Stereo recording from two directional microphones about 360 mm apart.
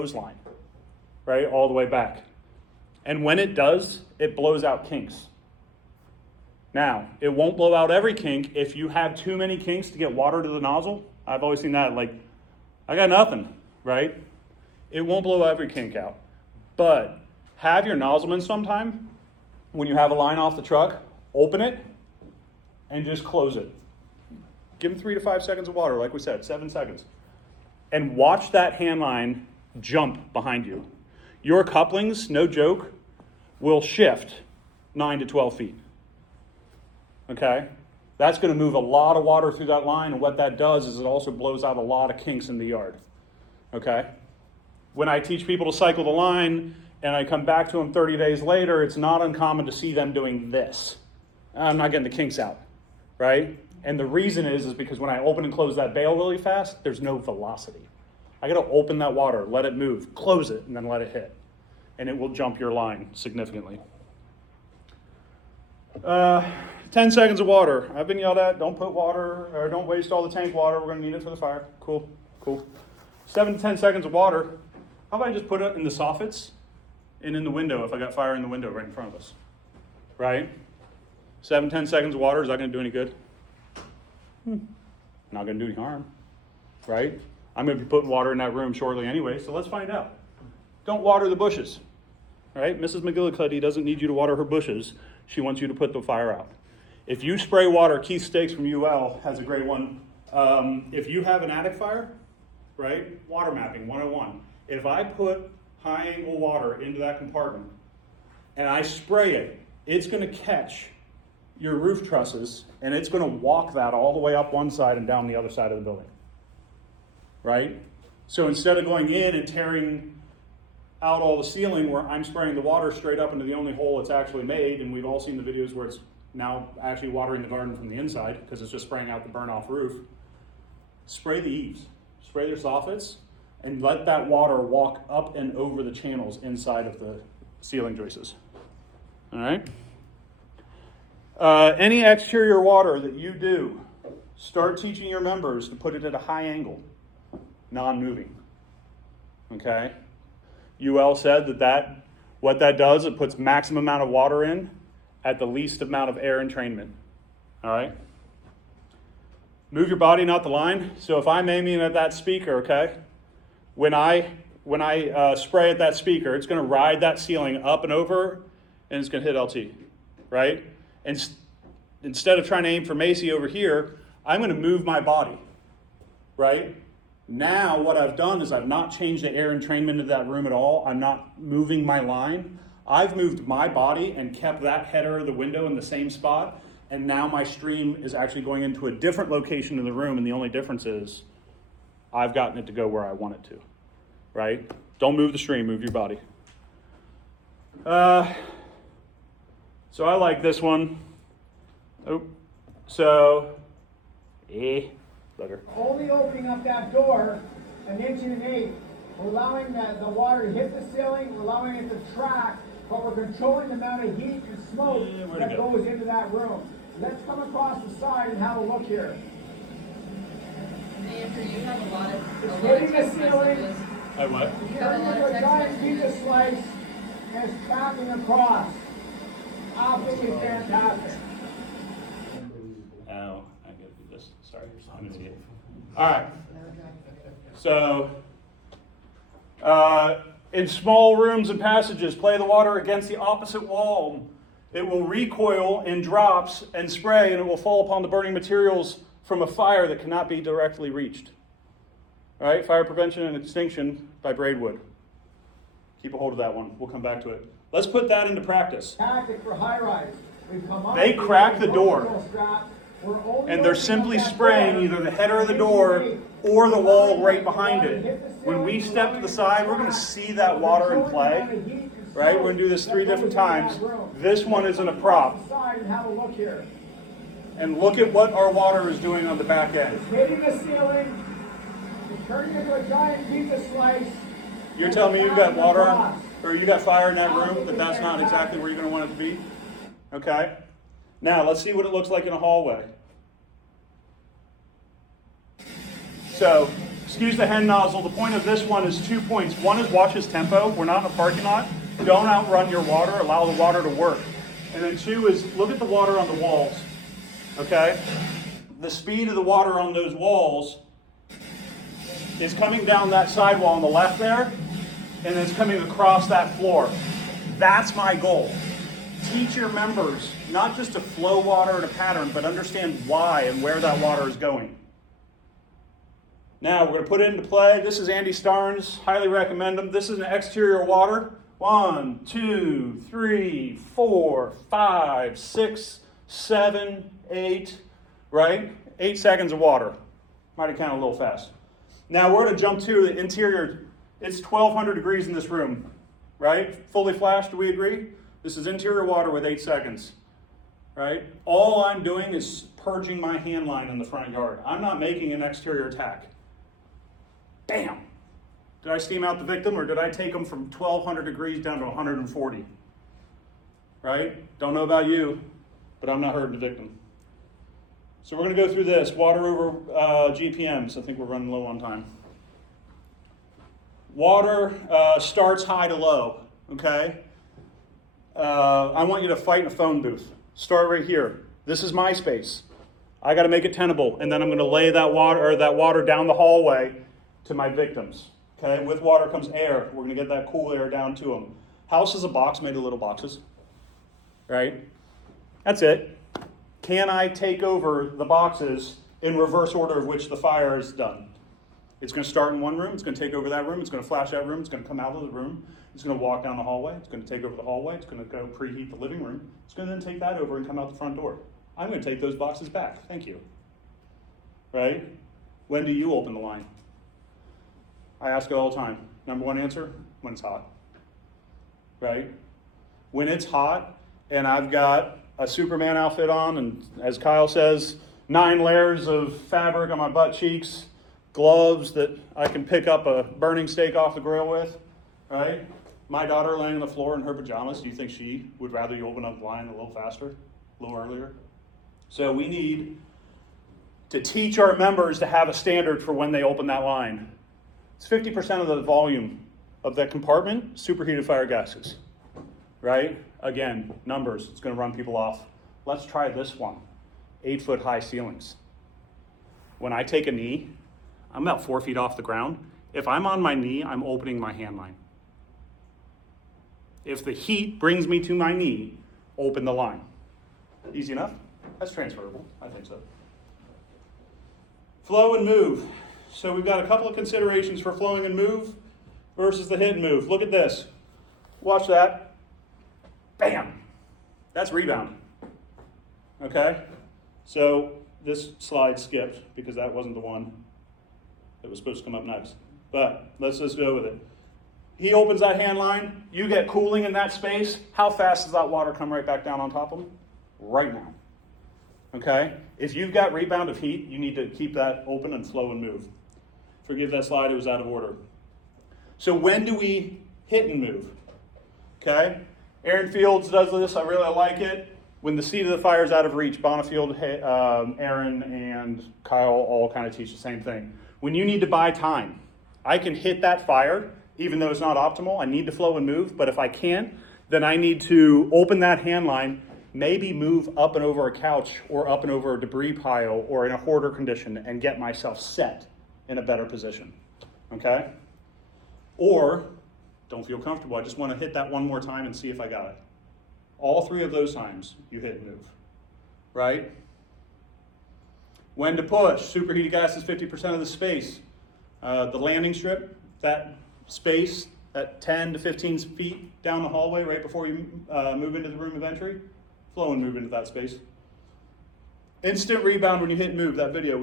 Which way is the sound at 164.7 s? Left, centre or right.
Centre.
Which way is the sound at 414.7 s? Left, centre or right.
Centre.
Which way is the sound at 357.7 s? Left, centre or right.
Centre.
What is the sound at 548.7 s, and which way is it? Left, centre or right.
A man's voice, centre.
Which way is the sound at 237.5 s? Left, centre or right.
Centre.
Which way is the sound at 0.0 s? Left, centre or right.
Centre.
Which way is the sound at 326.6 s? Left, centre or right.
Centre.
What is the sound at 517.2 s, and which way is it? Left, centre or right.
A man's voice, centre.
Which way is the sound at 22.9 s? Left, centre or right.
Centre.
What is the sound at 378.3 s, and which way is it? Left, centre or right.
A man's voice, centre.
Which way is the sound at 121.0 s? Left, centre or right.
Centre.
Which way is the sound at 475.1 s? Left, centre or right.
Centre.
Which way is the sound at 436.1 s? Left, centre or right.
Centre.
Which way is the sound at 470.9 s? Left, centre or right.
Centre.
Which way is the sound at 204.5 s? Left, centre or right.
Centre.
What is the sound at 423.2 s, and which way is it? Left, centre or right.
A man's voice, centre.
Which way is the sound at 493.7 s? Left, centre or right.
Centre.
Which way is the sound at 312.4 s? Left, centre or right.
Centre.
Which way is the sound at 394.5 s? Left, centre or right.
Centre.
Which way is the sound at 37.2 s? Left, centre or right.
Centre.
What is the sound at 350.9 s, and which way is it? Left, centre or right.
A man's voice, centre.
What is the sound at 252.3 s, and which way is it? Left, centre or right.
A man's voice, centre.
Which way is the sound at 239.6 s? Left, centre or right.
Centre.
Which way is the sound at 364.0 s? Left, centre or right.
Centre.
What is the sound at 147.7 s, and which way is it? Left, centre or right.
A man's voice, centre.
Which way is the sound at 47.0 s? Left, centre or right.
Centre.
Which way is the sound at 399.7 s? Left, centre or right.
Centre.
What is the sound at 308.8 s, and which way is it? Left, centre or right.
Speech, centre.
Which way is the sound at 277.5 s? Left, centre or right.
Centre.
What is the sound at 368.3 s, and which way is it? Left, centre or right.
A man's voice, centre.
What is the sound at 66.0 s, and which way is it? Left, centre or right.
Speech, centre.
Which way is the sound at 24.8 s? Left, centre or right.
Centre.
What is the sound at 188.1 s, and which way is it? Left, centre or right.
Speech, centre.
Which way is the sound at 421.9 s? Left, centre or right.
Centre.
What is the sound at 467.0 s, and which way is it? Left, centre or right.
A man's voice, centre.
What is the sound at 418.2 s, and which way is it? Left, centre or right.
A man's voice, centre.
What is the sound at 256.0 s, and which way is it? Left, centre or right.
A man's voice, centre.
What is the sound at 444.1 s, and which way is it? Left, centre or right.
A man's voice, centre.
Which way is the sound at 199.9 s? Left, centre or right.
Centre.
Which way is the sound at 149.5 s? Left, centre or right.
Centre.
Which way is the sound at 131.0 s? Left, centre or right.
Centre.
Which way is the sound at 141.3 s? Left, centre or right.
Centre.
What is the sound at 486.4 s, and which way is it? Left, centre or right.
A man's voice, centre.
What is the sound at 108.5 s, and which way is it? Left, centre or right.
Speech, centre.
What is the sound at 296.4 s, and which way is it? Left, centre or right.
A man's voice, centre.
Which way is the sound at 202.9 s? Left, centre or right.
Centre.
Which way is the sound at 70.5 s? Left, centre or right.
Centre.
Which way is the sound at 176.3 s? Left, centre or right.
Centre.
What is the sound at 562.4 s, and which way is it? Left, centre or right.
A man's voice, centre.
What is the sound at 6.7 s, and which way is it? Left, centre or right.
A man's voice, centre.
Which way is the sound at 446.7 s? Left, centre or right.
Centre.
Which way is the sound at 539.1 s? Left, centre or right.
Centre.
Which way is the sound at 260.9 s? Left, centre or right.
Centre.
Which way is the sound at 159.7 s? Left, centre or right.
Centre.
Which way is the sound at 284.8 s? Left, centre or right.
Centre.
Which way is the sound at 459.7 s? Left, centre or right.
Centre.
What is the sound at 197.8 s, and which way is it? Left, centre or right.
Speech, centre.